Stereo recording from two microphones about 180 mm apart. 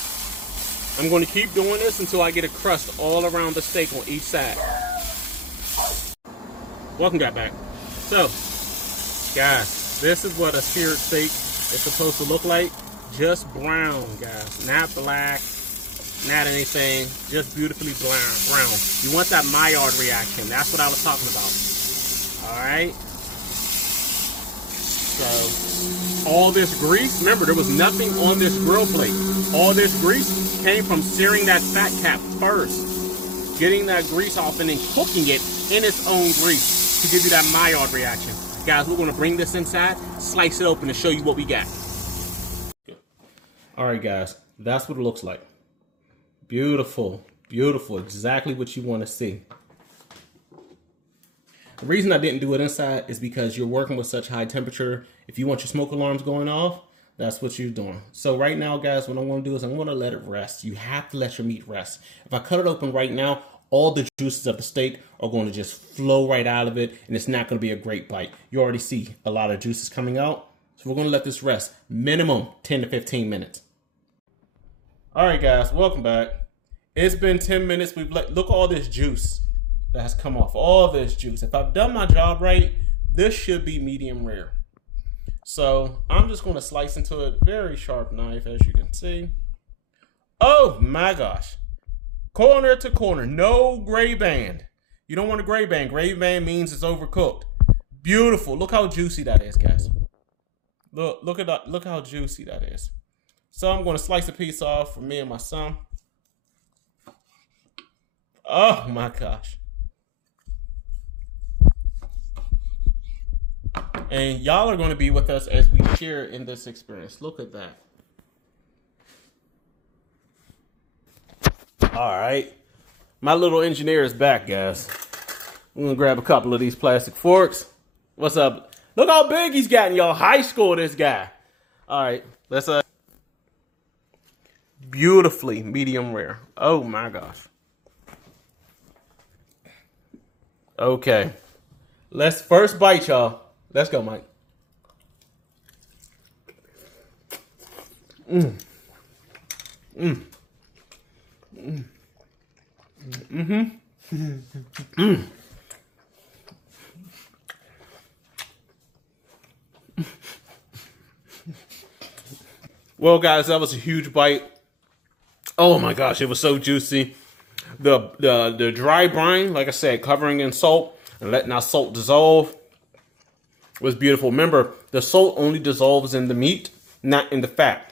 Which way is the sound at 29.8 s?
65° right (ahead or behind).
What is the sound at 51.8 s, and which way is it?
Speech, 50° right (ahead or behind).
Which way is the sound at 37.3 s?
65° right (ahead or behind).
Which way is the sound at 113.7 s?
70° right (ahead or behind).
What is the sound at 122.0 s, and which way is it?
A man's voice, 15° right (ahead or behind).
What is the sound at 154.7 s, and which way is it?
Speech, 10° right (ahead or behind).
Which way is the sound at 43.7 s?
40° right (ahead or behind).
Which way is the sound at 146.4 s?
15° right (ahead or behind).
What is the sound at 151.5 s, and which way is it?
Speech, 15° right (ahead or behind).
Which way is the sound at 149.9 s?
15° right (ahead or behind).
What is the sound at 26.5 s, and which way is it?
Speech, 65° right (ahead or behind).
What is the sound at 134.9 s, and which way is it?
Speech, 10° right (ahead or behind).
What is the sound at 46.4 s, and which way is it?
Speech, 35° right (ahead or behind).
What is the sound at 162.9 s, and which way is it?
Speech, 5° right (ahead or behind).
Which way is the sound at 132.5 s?
Centre (ahead or behind).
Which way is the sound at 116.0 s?
25° right (ahead or behind).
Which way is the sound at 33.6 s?
70° right (ahead or behind).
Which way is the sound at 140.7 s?
10° right (ahead or behind).